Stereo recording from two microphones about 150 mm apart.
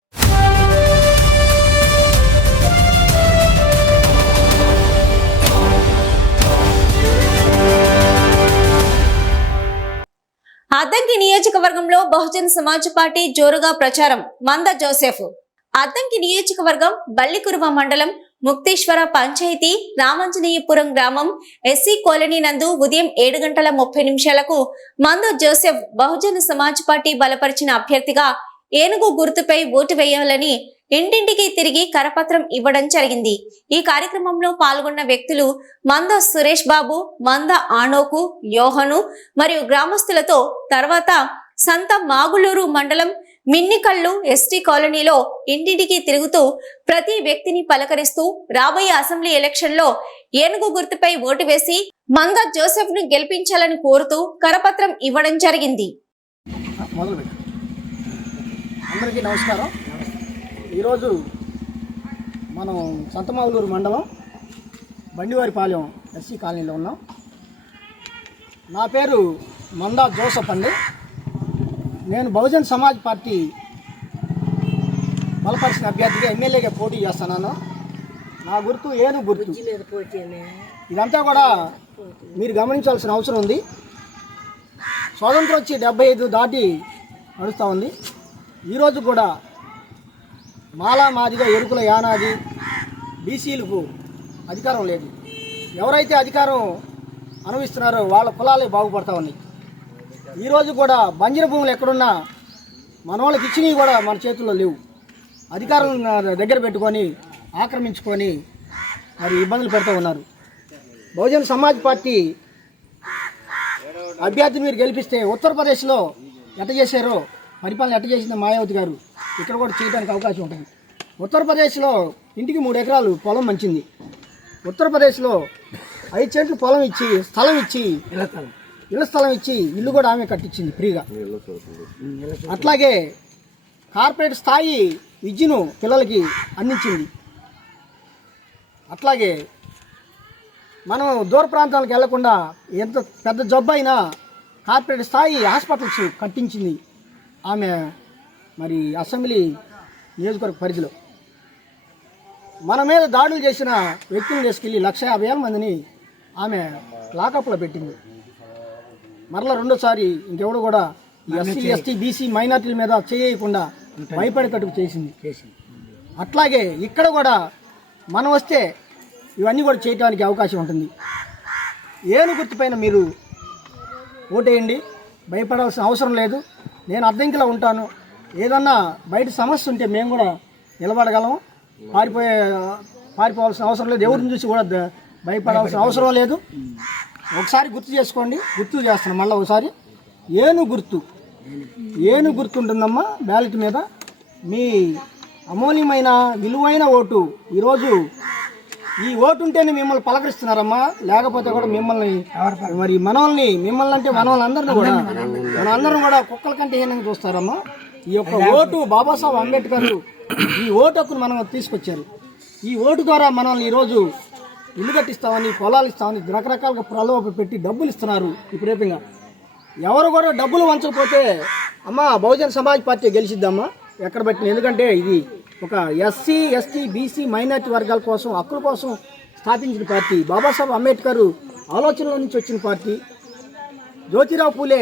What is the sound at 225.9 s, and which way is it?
A woman's voice, 20° left (ahead or behind).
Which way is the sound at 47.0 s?
Centre (ahead or behind).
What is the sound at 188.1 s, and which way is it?
Speech, 40° left (ahead or behind).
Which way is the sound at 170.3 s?
30° left (ahead or behind).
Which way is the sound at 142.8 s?
45° left (ahead or behind).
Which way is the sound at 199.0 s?
45° left (ahead or behind).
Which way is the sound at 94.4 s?
40° left (ahead or behind).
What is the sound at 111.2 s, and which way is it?
A man's voice, 10° right (ahead or behind).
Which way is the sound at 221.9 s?
Centre (ahead or behind).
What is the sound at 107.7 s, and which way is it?
Speech, 85° left.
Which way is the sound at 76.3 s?
35° left (ahead or behind).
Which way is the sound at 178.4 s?
50° left (ahead or behind).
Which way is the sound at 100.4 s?
40° left (ahead or behind).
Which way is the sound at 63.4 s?
25° left (ahead or behind).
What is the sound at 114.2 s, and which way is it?
A man's voice, 35° left (ahead or behind).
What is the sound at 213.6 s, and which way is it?
Speech, 35° left (ahead or behind).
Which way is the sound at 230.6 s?
20° left (ahead or behind).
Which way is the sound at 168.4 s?
50° left (ahead or behind).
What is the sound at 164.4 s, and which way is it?
Speech, 40° left (ahead or behind).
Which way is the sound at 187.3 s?
40° left (ahead or behind).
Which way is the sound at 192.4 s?
45° left (ahead or behind).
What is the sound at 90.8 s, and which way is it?
Speech, 40° left (ahead or behind).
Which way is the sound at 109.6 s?
Centre (ahead or behind).